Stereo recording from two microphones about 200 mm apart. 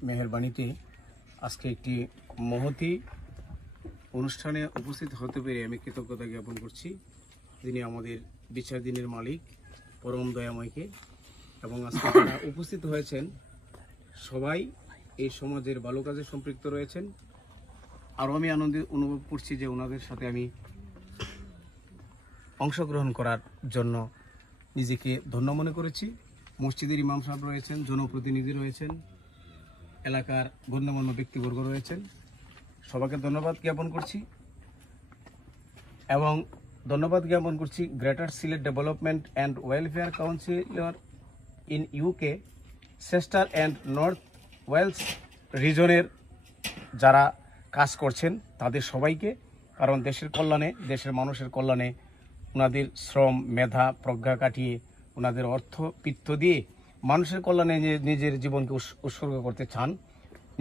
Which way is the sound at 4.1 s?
Centre (ahead or behind).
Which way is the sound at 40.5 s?
5° left (ahead or behind).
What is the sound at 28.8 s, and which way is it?
A man's voice, 45° left (ahead or behind).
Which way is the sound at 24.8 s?
20° left (ahead or behind).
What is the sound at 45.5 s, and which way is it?
Speech, centre (ahead or behind).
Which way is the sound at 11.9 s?
10° right (ahead or behind).